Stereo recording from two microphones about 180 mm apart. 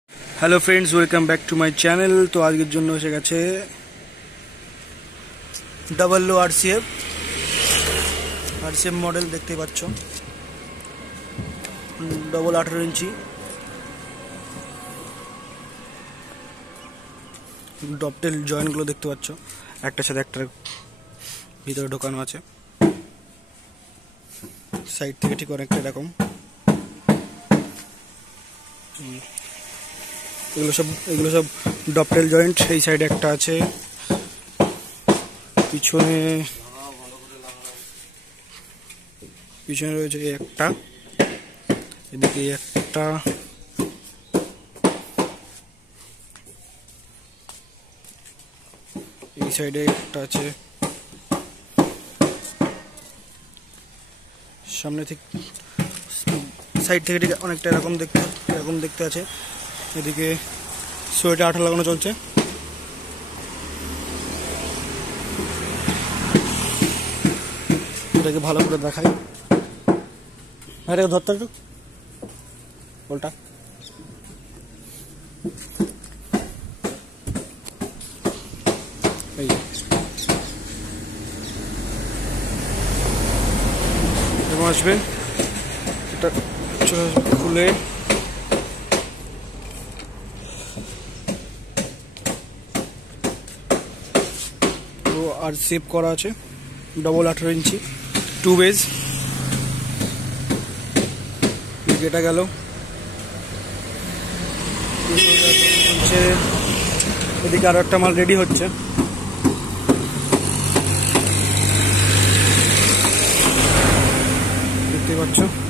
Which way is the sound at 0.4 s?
Centre (ahead or behind).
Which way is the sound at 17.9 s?
Centre (ahead or behind).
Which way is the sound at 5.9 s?
5° left (ahead or behind).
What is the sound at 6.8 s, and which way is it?
Vehicle, 80° left.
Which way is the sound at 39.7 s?
Centre (ahead or behind).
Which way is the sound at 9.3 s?
Centre (ahead or behind).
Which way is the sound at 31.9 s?
10° left (ahead or behind).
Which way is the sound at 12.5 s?
5° left (ahead or behind).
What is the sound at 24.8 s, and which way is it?
Speech, centre (ahead or behind).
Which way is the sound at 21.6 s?
Centre (ahead or behind).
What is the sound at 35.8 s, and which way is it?
Speech, 10° left (ahead or behind).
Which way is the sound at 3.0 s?
5° left (ahead or behind).